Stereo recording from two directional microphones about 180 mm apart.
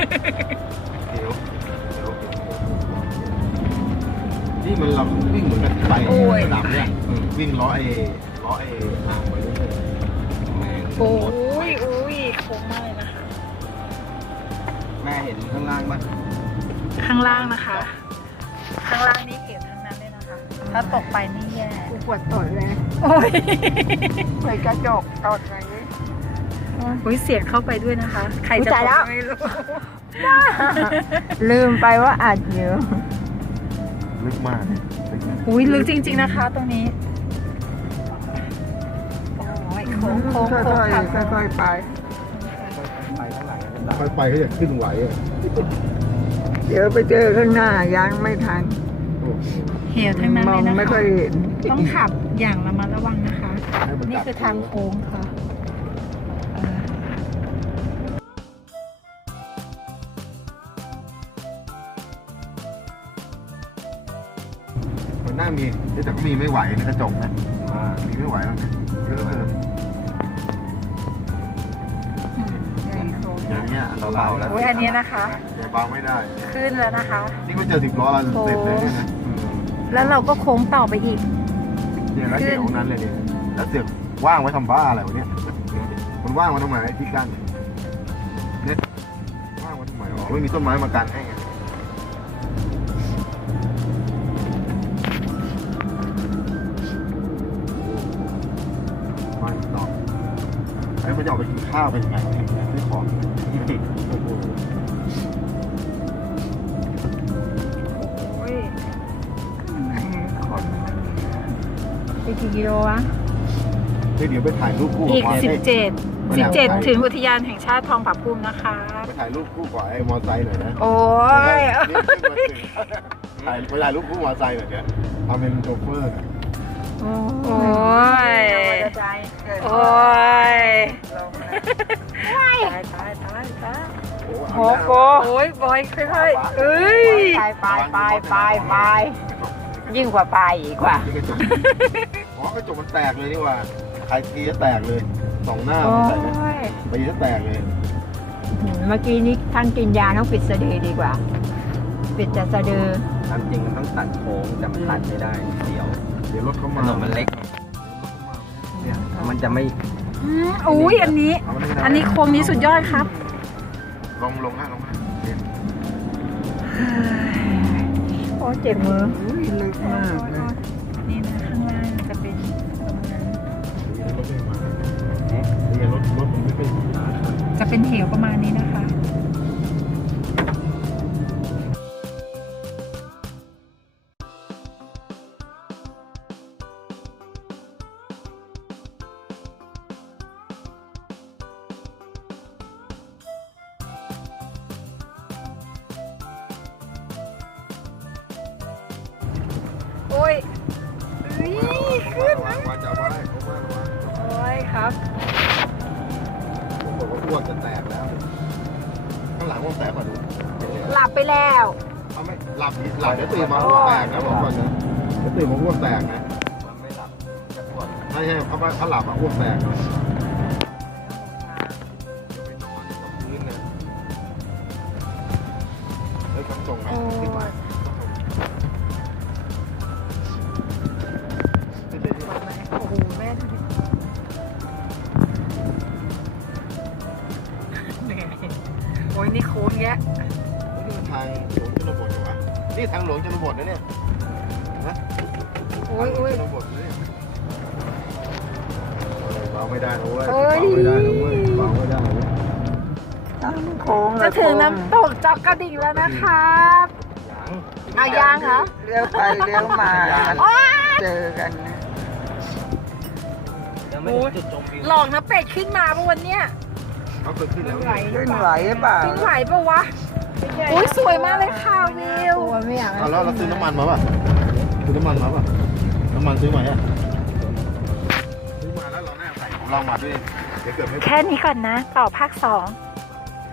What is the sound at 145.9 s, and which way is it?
Speech, 5° right (ahead or behind).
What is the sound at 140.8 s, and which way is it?
Speech, centre (ahead or behind).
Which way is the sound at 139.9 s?
15° right (ahead or behind).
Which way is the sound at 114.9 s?
5° left (ahead or behind).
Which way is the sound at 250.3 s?
20° right (ahead or behind).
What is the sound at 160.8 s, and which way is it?
Speech, 10° right (ahead or behind).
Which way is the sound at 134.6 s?
Centre (ahead or behind).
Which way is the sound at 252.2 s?
Centre (ahead or behind).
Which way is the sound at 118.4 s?
Centre (ahead or behind).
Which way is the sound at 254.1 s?
20° right (ahead or behind).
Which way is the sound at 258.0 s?
20° right (ahead or behind).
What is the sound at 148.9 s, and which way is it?
Speech, centre (ahead or behind).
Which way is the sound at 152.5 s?
10° right (ahead or behind).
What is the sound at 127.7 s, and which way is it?
Speech, centre (ahead or behind).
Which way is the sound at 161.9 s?
Centre (ahead or behind).